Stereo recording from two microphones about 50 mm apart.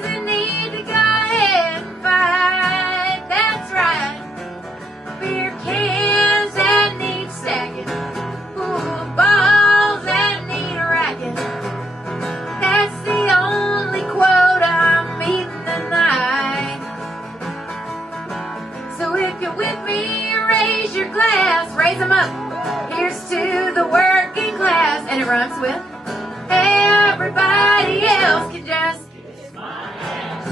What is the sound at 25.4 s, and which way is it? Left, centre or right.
A woman's voice, centre.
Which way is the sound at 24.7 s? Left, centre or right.
Centre.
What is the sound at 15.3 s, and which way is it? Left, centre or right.
Music, centre.